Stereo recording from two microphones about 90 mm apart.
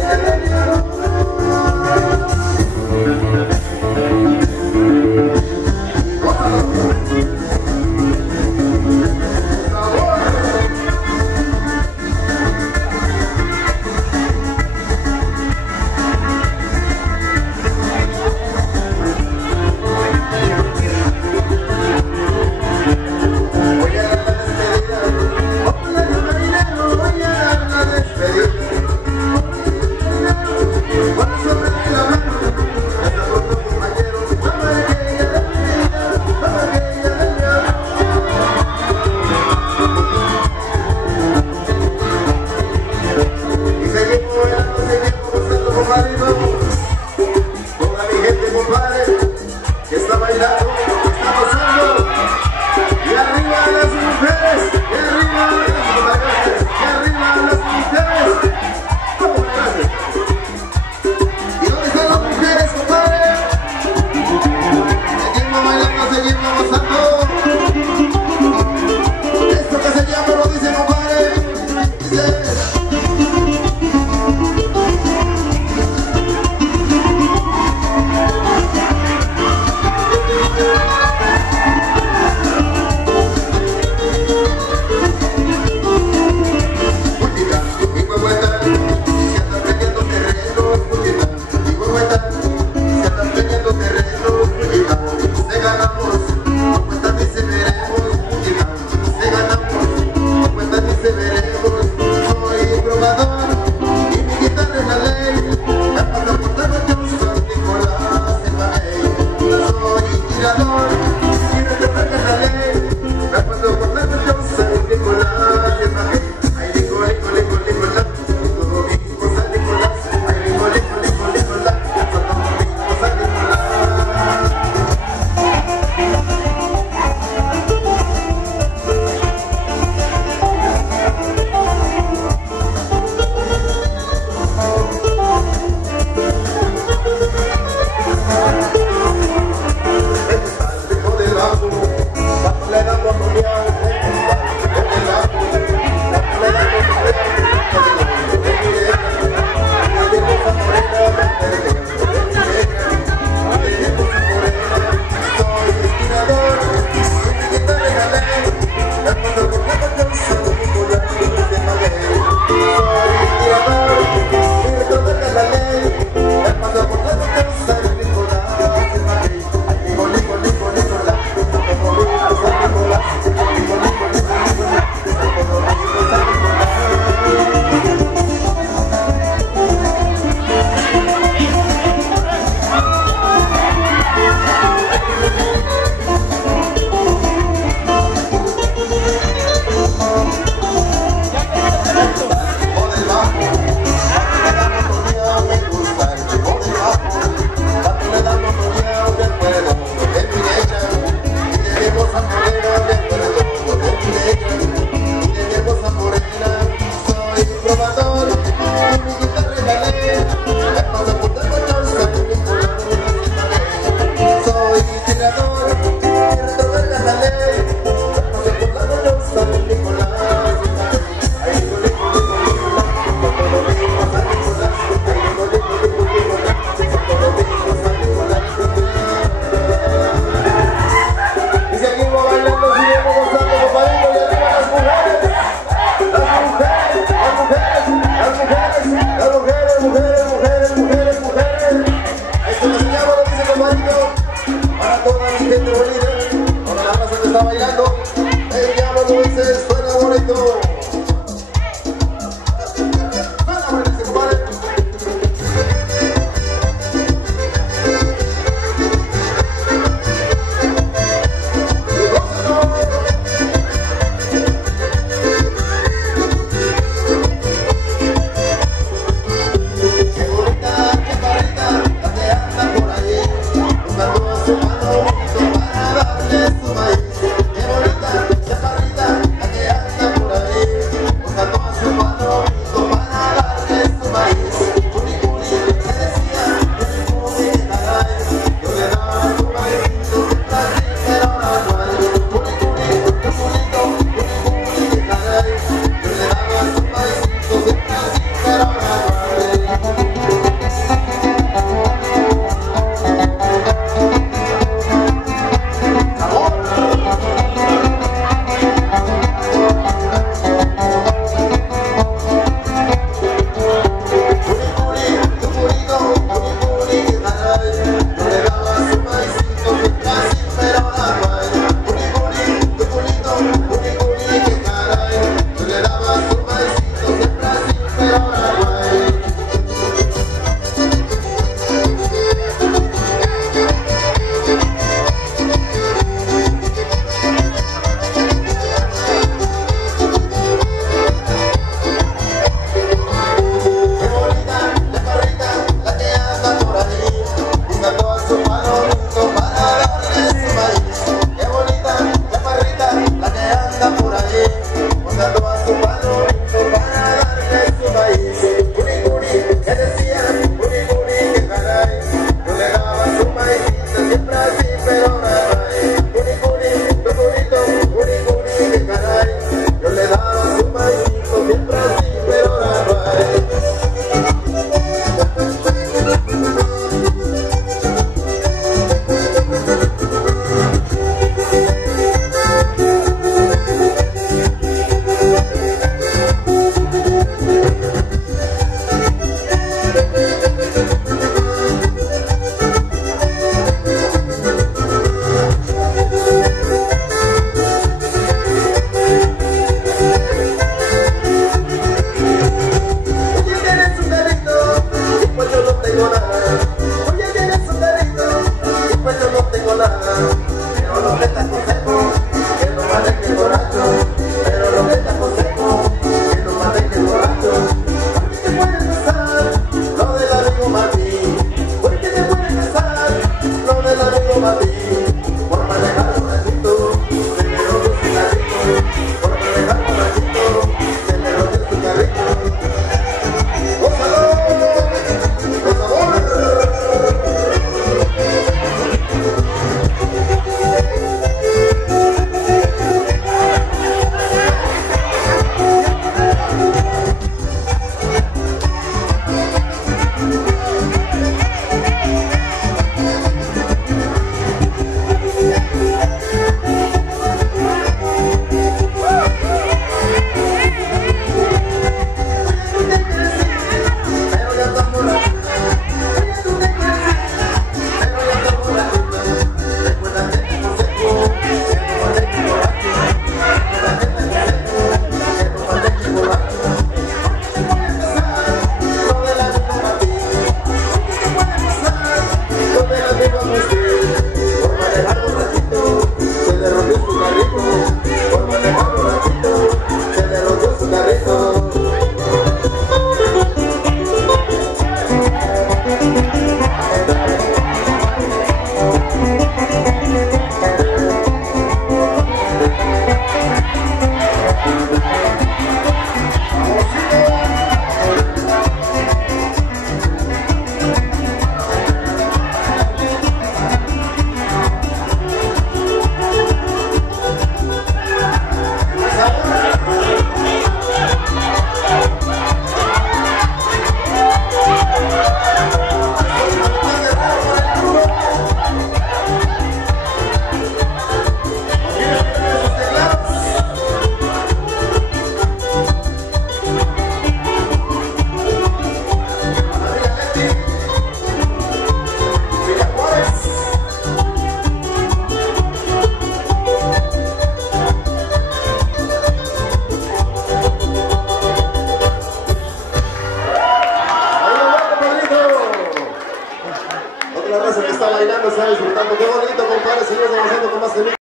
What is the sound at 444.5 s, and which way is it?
Music, 20° right (ahead or behind).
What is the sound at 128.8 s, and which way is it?
Music, 20° right (ahead or behind).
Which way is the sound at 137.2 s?
20° right (ahead or behind).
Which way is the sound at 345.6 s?
Centre (ahead or behind).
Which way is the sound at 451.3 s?
30° right (ahead or behind).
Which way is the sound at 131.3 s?
20° right (ahead or behind).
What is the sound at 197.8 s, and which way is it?
Music, 15° right (ahead or behind).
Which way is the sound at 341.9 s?
15° left (ahead or behind).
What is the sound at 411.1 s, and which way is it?
Music, 20° right (ahead or behind).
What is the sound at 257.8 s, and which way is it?
Music, 15° right (ahead or behind).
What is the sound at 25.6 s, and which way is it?
Music, 25° right (ahead or behind).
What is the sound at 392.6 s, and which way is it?
Music, 20° right (ahead or behind).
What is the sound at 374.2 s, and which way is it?
Music, 20° right (ahead or behind).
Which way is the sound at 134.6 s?
15° right (ahead or behind).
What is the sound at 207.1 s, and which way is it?
Music, 15° right (ahead or behind).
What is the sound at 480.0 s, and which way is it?
Music, 20° left (ahead or behind).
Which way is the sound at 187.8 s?
15° right (ahead or behind).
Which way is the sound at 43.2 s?
20° right (ahead or behind).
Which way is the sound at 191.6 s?
15° right (ahead or behind).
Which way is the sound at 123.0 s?
20° right (ahead or behind).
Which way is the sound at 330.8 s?
15° left (ahead or behind).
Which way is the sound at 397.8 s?
20° right (ahead or behind).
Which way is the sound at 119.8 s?
25° right (ahead or behind).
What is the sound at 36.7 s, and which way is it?
Music, 25° right (ahead or behind).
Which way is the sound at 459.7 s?
25° right (ahead or behind).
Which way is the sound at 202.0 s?
15° right (ahead or behind).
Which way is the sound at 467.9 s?
20° right (ahead or behind).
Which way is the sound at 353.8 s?
40° left (ahead or behind).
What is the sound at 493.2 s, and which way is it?
Music, 20° left (ahead or behind).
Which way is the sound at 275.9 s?
5° right (ahead or behind).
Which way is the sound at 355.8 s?
20° left (ahead or behind).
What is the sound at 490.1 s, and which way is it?
Music, 20° left (ahead or behind).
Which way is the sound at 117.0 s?
25° right (ahead or behind).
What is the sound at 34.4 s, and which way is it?
Music, 25° right (ahead or behind).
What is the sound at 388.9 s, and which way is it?
Accordion, 20° right (ahead or behind).